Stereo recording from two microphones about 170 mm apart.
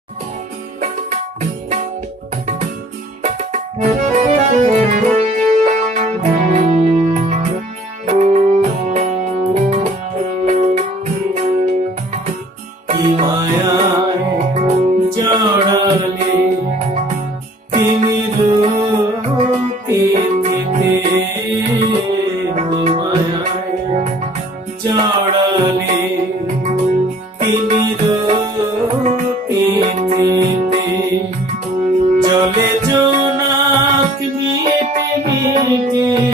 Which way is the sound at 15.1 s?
20° right (ahead or behind).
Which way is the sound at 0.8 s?
40° right (ahead or behind).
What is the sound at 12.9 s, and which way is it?
Music, 35° right (ahead or behind).